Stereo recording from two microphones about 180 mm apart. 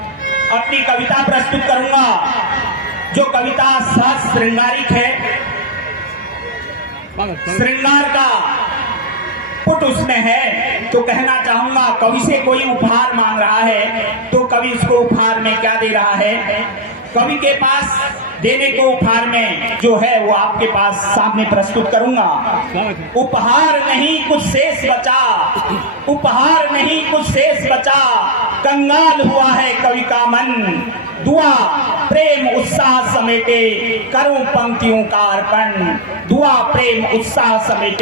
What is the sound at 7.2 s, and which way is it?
Speech, 50° right (ahead or behind).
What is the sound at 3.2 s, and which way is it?
Speech, 45° right (ahead or behind).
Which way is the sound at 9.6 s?
50° right (ahead or behind).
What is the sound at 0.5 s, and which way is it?
Speech, 45° right (ahead or behind).